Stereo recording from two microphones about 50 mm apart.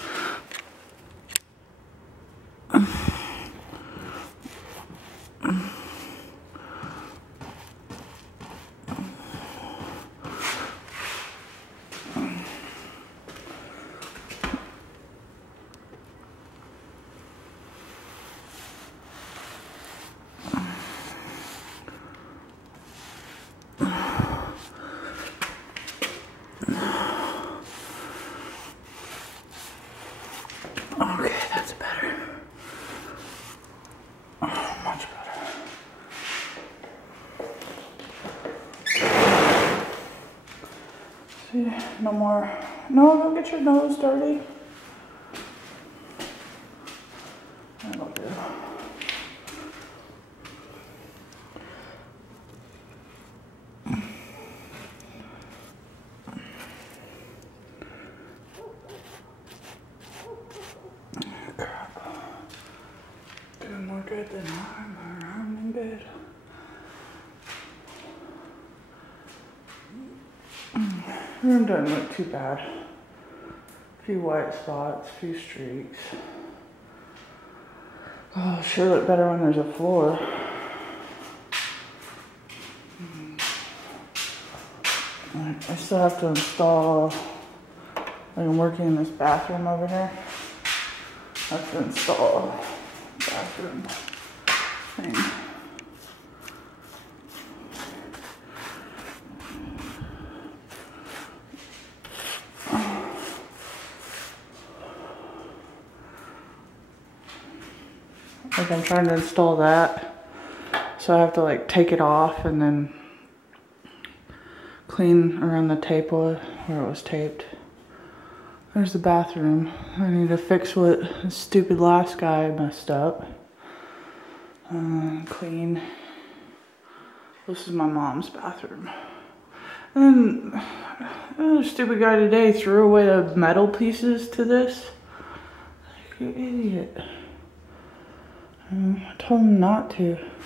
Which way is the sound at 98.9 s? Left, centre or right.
Centre.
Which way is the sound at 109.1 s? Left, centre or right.
Centre.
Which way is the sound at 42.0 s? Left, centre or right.
Left.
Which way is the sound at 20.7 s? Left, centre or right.
Centre.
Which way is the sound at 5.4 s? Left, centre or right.
Left.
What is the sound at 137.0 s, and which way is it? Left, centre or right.
Speech, right.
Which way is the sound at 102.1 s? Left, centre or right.
Left.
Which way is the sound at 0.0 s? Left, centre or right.
Left.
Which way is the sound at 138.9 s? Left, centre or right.
Centre.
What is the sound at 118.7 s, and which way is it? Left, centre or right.
Speech, right.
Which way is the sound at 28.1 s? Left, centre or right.
Centre.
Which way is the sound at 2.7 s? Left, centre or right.
Left.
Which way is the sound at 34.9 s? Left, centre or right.
Left.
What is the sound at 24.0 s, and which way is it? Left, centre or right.
Sigh, left.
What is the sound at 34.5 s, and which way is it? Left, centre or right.
Cough, left.